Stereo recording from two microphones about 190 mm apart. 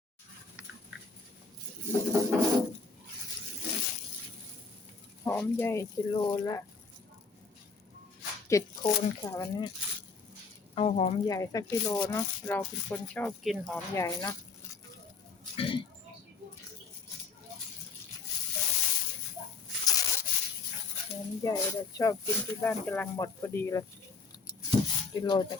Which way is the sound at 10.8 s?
35° left (ahead or behind).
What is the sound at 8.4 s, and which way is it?
Speech, 15° left (ahead or behind).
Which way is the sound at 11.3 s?
15° left (ahead or behind).